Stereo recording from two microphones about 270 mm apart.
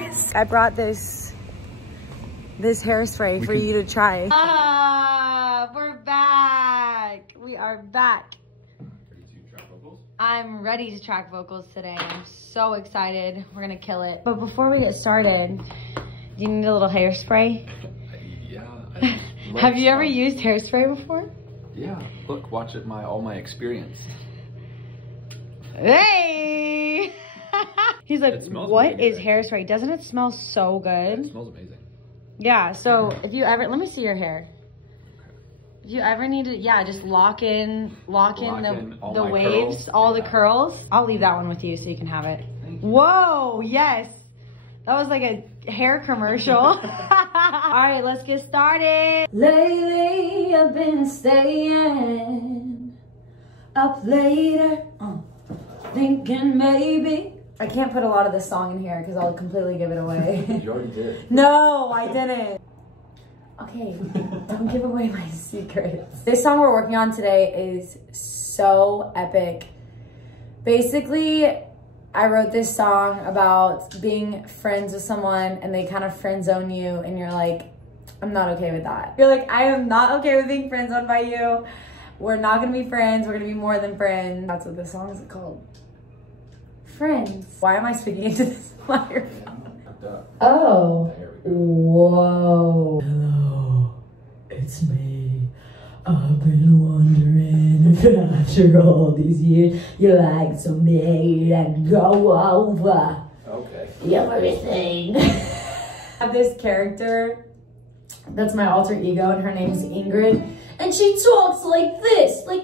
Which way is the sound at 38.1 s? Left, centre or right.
Right.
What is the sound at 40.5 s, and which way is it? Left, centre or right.
A woman's voice, centre.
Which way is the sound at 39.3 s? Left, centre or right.
Centre.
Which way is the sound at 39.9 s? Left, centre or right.
Right.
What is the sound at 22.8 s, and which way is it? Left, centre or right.
Speech, centre.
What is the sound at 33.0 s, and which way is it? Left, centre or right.
A woman's voice, centre.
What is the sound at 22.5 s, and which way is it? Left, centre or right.
Speech, centre.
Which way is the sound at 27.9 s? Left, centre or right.
Centre.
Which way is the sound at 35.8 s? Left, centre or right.
Centre.